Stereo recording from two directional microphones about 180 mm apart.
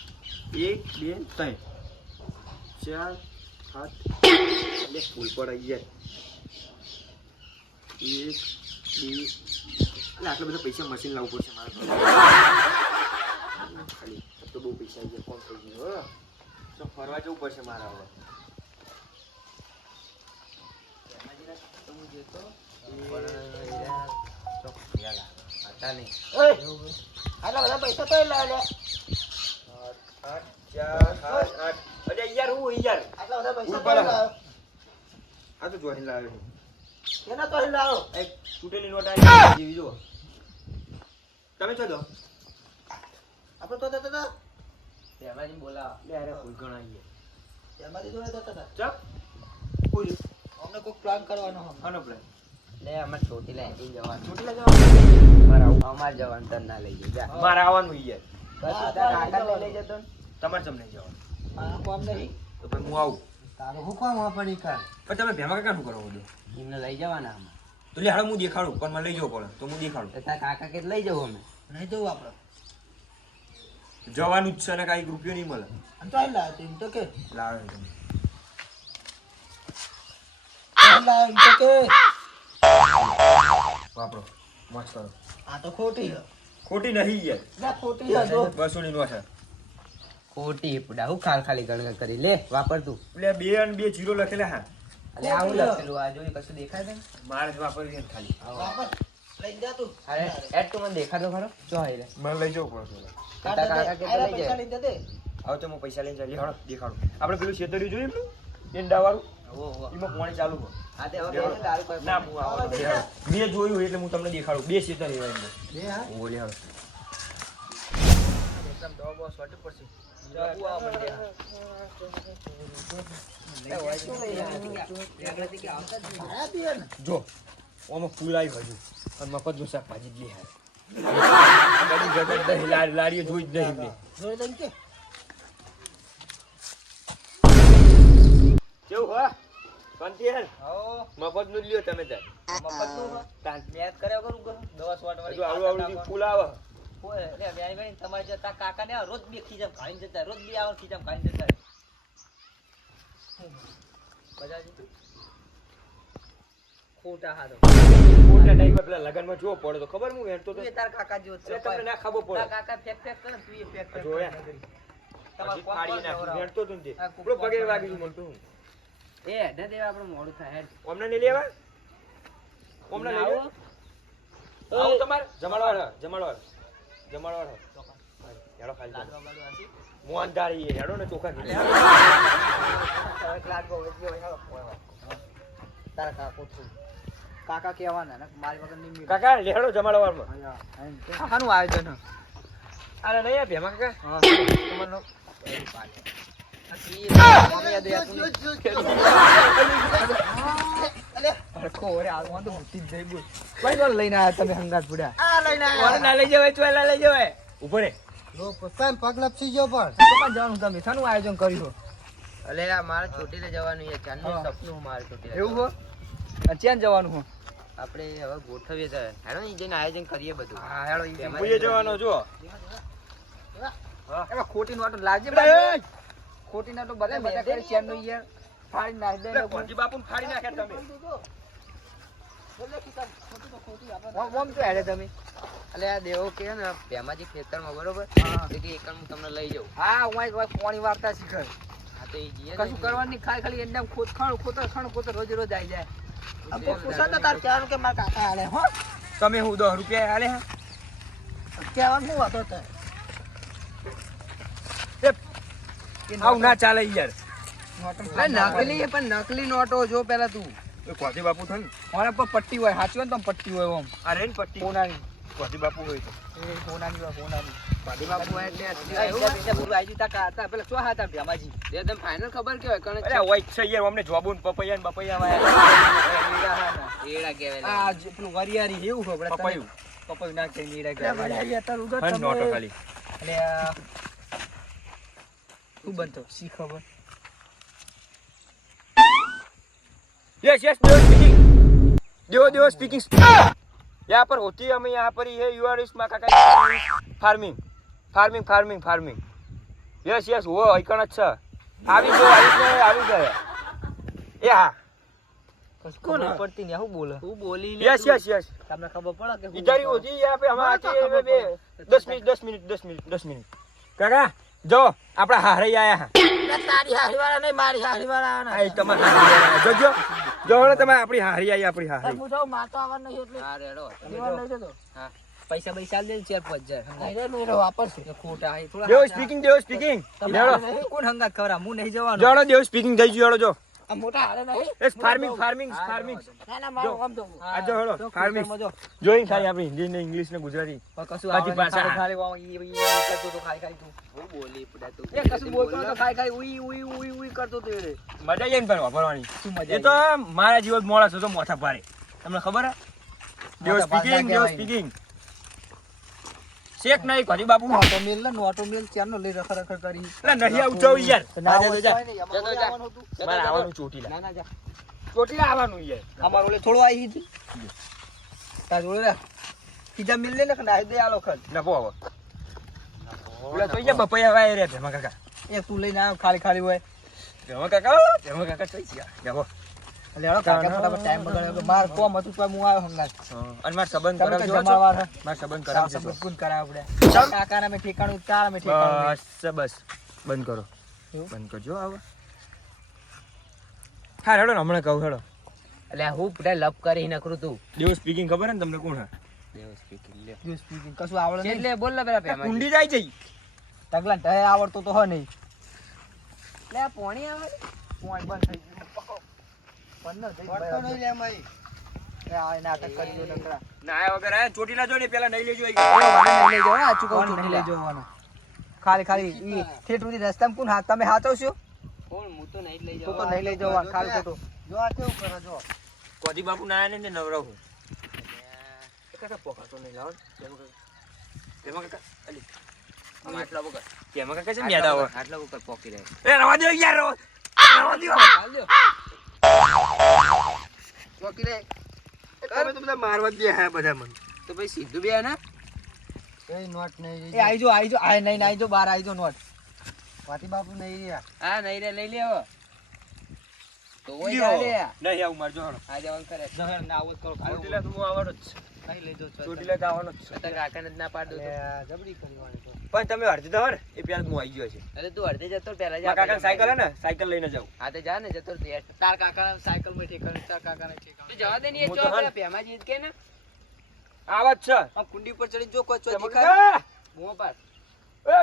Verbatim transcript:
એક બે ત્રણ ચાર પાંચ એટલે ફૂલ પડાઈ જાય એક બે એટલે આટલા બધા પૈસા મશીન લાવવું પડશે મારે ખાલી તો બહુ પૈસા આવી જાય કોણ થઈ ગયું તો ફરવા જવું પડશે મારે હવે આટલા બધા પૈસા તો લાવે આઠ ચાર આઠ આઠ અરે યાર હું યાર આટલા બધા પૈસા તો લાવે આ તો જોઈને લાવે કેના તો લાવો એક તૂટેલી નોટ આવી જેવી જો તમે છો દો આપણે તો તો તો તેમાંથી બોલા લે અરે ફૂલ ગણાઈએ તેમાંથી જોડે તો તો ચપ ફૂલ અમને કોઈ પ્લાન કરવાનો હનો પ્લાન લે અમાર છોટી લે અહીં જવાનું છોટી લે જવાનું મારા અમાર જવાનું તન ના લઈ જા મારા આવવાનું યાર બસ કાકા લઈ જતો તમાર જમ લઈ જવાનું આ કોમ નહીં તો ભાઈ હું આવું તારો હું કોમ આપણી કા પણ તમે ભેમા કાકા શું કરો બધું એમને લઈ જવાના આમાં તો લે હાલો હું દેખાડું પણ મને લઈ જવો પડે તો હું દેખાડું તારા કાકા કે લઈ જવો અમે નહીં જવું આપણે જવાનું જ છે ને કાંઈ રૂપિયો નહીં મળે આમ તો આઈ લાવ એમ તો કે લાવે તમે લાવ એમ તો કે વાપરો મોજ કરો આ તો ખોટી છે ખોટી નહીં યાર ના ખોટી છે જો બસો ની નોટ છે ખોટી પડા હું ખાલ ખાલી ગણગણ કરી લે વાપર તું લે બે અને બે જીરો લખેલા હા અલે આવું લખેલું આ જોઈ કશું દેખાય છે મારે વાપરવી છે ખાલી વાપર લઈ જા તું અરે એટ તું મને દેખા દો ખરો જો આઈ લે મને લઈ જાવ પડશે કાકા કાકા કે લઈ જાય લઈ જા દે આવ તો હું પૈસા લઈને ચાલી હળો દેખાડું આપણે પેલું છેતર્યું જોયું પેલું એંડા વાળું ઓ ઓ ઈમાં પાણી ચાલુ હો આ તે હવે તારું કોઈ ના હું આવો મે જોયું એટલે હું તમને દેખાડું બે છેતર એવા એમ બે હા ઓ લે હળો એકદમ દવા બસ વાટ પડશે જાબુ આ મને જો ઓમાં ફૂલ આવી હજુ અને મફતનું શાકભાજી જ લે બધી જગત દહીં લારીએ જોઈ જ નહીં જોઈ દઉં કે કેવું હો કંતિયર હો મફતનું જ લ્યો તમે તાર મફતનું તાન મેચ કર્યો કરું કરો દવા સ્વાટ વાળી આવડું આવડું ફૂલ આવે ઓય લે ભાઈ ભાઈ તમારે જતા કાકાને રોજ બે ખીજામ ખાઈને જતા રોજ બે આવ ખીજામ ખાઈને જતા બજાજી ખોટા હારો ખોટા ટાઈમ પર પેલા લગનમાં જો પડે તો ખબર હું વેણતો તો તાર કાકા જો છે તમને ના ખબર પડે કાકા ફેક ફેક કરે તું એ ફેક ફેક જોયા તમાર ફાડી નાખી વેણતો તું તે ઉપરો પગે વાગી તું મનતો હું એ ન દેવા આપણું મોડું થાય હેડ ઓમને ને લેવા ઓમને લઈ આવો આવ તમાર જમાડવા જમાડવા જમાડવા હેડો ખાલી જાડો બાડો આસી મોહનદારી હેડો ને ચોખા કે ક્લાસ ગો ગયો હેડો તારા કાકો છું કાકા કહેવાના ને મારી વગર નહીં કાકા લેડો જમાડવામાં હા હાનું આયોજન અરે નહીં ભેમા કાકા હા તમારનો પાલે અમે યાદ યાદ અલે અરે કોરે આલમાં તો મુતી જઈ બોલ ભાઈ કોણ લઈને આયા તમે હંગાત પુડા આ લઈને આયા ઓરે ના લઈ જવાય ચોલા લઈ જવાય ઉપર લો પસામ પગલપ સી ગયો પણ તો પણ જાણું તમે શાનું આયોજન કર્યું અલે આ મારે છોટીને જવાનું છે ચાંદનું સપનું મારે છોટી એવું હો અચ્યાન જવાનું હો આપણે હવે ગોઠવીએ છે હેડો ઈ જઈને આયોજન કરીએ બધું હા હેડો ઈ પૂજે જવાનો જો હા એમાં ખોટી નોટ લાવજે ભાઈ ખોટી નોટ બલે બધા કરી ચાંદનો યાર ફાડી નાખ દે ગોજી બાપુને ફાડી નાખે તમે બોલે કે ખોટી તો ખોટી આપણે ઓમ તો હેડે તમે અલે આ દેવો કે ને ભેમાજી ખેતરમાં બરોબર હા કે એકમ તમને લઈ જાઉં હા હું પાણી વાર્તા શીખર કશું કરવાની ખાલી ખાલી એકદમ ખોત ખણ ખોતર ખણ ખોતર રોજ રોજ આવી જાય અબ પૂછા તો તાર ચાર કે માર કાકા આલે હો તમે હું દસ રૂપિયા આલે હા કહેવાનું શું હતો તે આવું ના ચાલે યાર નકલી પણ નકલી નોટો જો પેલા તું કોથી બાપુ થન મારા પર પટ્ટી હોય સાચી હોય તો પટ્ટી હોય ઓમ આ રેન પટ્ટી કોનાની કોથી બાપુ હોય તો એ કોનાની હોય કોનાની કોથી બાપુ હોય એટલે એટલે પૂરું આજી તા હતા પેલા ચો હતા ભ્યામાજી એકદમ ફાઇનલ ખબર કે હોય કણે અરે હોય છે યાર અમને જોબુન પપૈયા ને બપૈયા એડા કેવેલા આ પેલું વરિયારી એવું ખબર પપૈયું પપૈયું નાખ કે નીડા કેવેલા યાર તાર ઉધર તમે નોટો ખાલી એટલે શું બનતો સી ખબર यस यस देव स्पीकिंग देव देव स्पीकिंग यहाँ पर होती है हमें यहाँ पर ही है यू आर इस माँ का farming farming farming farming yes yes वो आइकन अच्छा આવી ગયો આવી ગયો આવી ગયો એ હા કોણ પડતી ને હું બોલે હું બોલી લે यस यस यस તમને ખબર પડે કે इधर ही होती यहाँ पे हम आते हैं दस मिनट दस मिनट दस मिनट दस मिनट કાકા જો આપડા હારી આયા તારી હારી વાળા નહીં મારી હારી વાળા આના એ તમાર જો જો જો તમે આપણી હારી આઈ આપણી હારી હું જો માતો આવવા નહીં એટલે હા રેડો તમે લઈ જજો હા પૈસા પૈસા દે ચાર પાંચ હજાર નહીં રે મેરો વાપરશે ખોટા હે થોડા દેવ સ્પીકિંગ દેવ સ્પીકિંગ રેડો કોણ હંગાત ખરા હું નહીં જવાનો જોડો દેવ સ્પીકિંગ થઈ ગયો જો આ મોટા હારે નહીં એ ફાર્મિંગ ફાર્મિંગ ફાર્મિંગ ના ના મારો કામ તો આ જો હેડો ફાર્મિંગ જોઈન ખાલી આપણી હિન્દી ને ઇંગ્લિશ ને ગુજરાતી કશું બાકી ભાષા ખાલી ઈ ઈ કરતો તો ખાઈ ખાઈ તું હું બોલી પડા તું એ કશું બોલતો તો ખાઈ ખાઈ ઉઈ ઉઈ ઉઈ ઉઈ કરતો તો રે મજા આવી ને પણ વાપરવાની શું મજા એ તો મારા જીવન મોળા છો તો મોથા ભારે તમને ખબર હે દેવ સ્પીકિંગ દેવ સ્પીકિંગ શેક નહીં કોજી બાપુ ઓટો મેલ ને ઓટો મેલ ચારનો લઈ રખર રખર કરી એટલે નહીં આવજો યાર ના જા જા જા મારે આવવાનું ચોટીલા ના ના જા ચોટીલા આવવાનું યાર અમાર ઓલે થોડો આવી હતી તા જોડે રે કીધા મિલ લે ને ના દે આલો ખલ ના બો આવો ઓલે તો યા બપૈયા વાય રે ભેમા કાકા એ તું લઈને આવ ખાલી ખાલી હોય ભેમા કાકા ભેમા કાકા ચોઈ ગયા જાવો એટલે આલો કાકા ફટાફટ ટાઈમ બગાડ્યો માર કોમ હતું તો હું આવ્યો હંગાત અને માર સંબંધ કરાવજો જમાવાર માર સંબંધ કરાવજો સંબંધ કરાવ આપણે કાકાના મે ઠેકાણું ચાર મે ઠેકાણું બસ બસ બંધ કરો બંધ કરજો આવ હા હેડો ને હમણાં કહું હેડો એટલે હું પૂરા લપ કરી નકરું તું દેવ સ્પીકિંગ ખબર હે ને તમને કોણ હે દેવ સ્પીકિંગ લે દેવ સ્પીકિંગ કશું આવડે નહીં એટલે બોલ લે પેલા પેમાં કુંડી જાય જઈ તગલા ઢે આવડતો તો હો નહીં લે પોણી આવે પોણી બંધ થઈ ગયું પકડો બંધ થઈ ગયું પડતો નહીં લે મઈ એ આ નાટક કરજો નકરા ના આ વગર આ ચોટીલા જો ને પેલા નહીં લેજો આઈ લઈ જાવ આ ચુકો નહીં લઈ જવાનો ખાલી ખાલી ઈ થેટુડી રસ્તામાં કોણ હાથ તમે હાચવશો કોણ હું તો નહીં લઈ જાવ તો તો નહીં લઈ જવાનો ખાલી ખોટો જો આ કેવું કરે જો કોજી બાપુ ના ને નવરાવ હું કાકા પોકાતો નહીં લાવ તેમાં કાકા અલી આમ આટલા વગર તેમાં કાકા છે યાદ આવો આટલા વગર પોકી રહે એ રવા દો યાર રવા દો હાલ દો પોકી રહે તમે તો બધા મારવા દે હે બધા મન તો ભાઈ સીધું બે ને એ નોટ નહીં એ આઈ જો આઈ જો આ નહીં આઈ જો બાર આઈ જો નોટ પાટી બાપુ નહીં રહ્યા હા નહીં રે લઈ લેવો તો ઓય લે નહીં આવું મારજો હણો આ જવાનું કરે જહર ના આવત કરો ચોટીલા તો હું આવવાનો જ નહીં લઈ જો ચોટીલા આવવાનો જ તો કાકાને જ ના પાડ દો તો જબડી કરવાની તો પણ તમે અડધી દોર એ પેલા હું આવી ગયો છે અરે તું અડધે જતો પેલા જા કાકા સાયકલ હે ને સાયકલ લઈને જાવ હા તો જા ને જતો તાર કાકા સાયકલ માં ઠેકાણ તાર કાકા ને ઠેકાણ તું જવા દે ને એ ચો પેલા પેમાજી કે ને આવત છે આ કુંડી પર ચડી જો કોઈ ચો દેખાય મો પાસ એ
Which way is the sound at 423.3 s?
Centre (ahead or behind).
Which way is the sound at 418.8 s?
5° right (ahead or behind).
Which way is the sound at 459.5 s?
5° left (ahead or behind).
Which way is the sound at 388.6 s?
Centre (ahead or behind).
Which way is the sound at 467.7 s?
Centre (ahead or behind).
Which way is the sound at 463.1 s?
Centre (ahead or behind).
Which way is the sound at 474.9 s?
60° left (ahead or behind).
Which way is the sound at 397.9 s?
30° right (ahead or behind).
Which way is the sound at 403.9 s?
20° left (ahead or behind).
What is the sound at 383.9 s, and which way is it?
Speech, 20° left (ahead or behind).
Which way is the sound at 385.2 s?
Centre (ahead or behind).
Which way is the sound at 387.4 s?
25° left (ahead or behind).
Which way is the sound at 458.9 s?
55° left (ahead or behind).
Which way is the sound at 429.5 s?
40° right (ahead or behind).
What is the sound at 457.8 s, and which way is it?
Speech, centre (ahead or behind).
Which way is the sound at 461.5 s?
20° left (ahead or behind).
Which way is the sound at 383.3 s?
5° left (ahead or behind).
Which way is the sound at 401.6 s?
5° left (ahead or behind).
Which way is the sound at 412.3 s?
35° right (ahead or behind).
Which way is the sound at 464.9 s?
25° left (ahead or behind).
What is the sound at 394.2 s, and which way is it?
Speech, centre (ahead or behind).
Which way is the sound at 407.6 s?
5° left (ahead or behind).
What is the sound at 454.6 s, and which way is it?
Speech, 10° left (ahead or behind).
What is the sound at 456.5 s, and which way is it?
Speech, 40° left (ahead or behind).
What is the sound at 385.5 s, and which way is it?
Speech, 15° left (ahead or behind).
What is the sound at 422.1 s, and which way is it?
Boat, 50° left (ahead or behind).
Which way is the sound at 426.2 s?
25° right (ahead or behind).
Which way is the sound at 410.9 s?
50° left (ahead or behind).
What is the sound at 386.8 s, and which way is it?
Speech, centre (ahead or behind).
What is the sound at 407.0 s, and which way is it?
Speech, 15° left (ahead or behind).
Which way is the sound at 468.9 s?
55° left (ahead or behind).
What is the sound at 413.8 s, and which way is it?
Speech, 5° left (ahead or behind).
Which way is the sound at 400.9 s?
20° left (ahead or behind).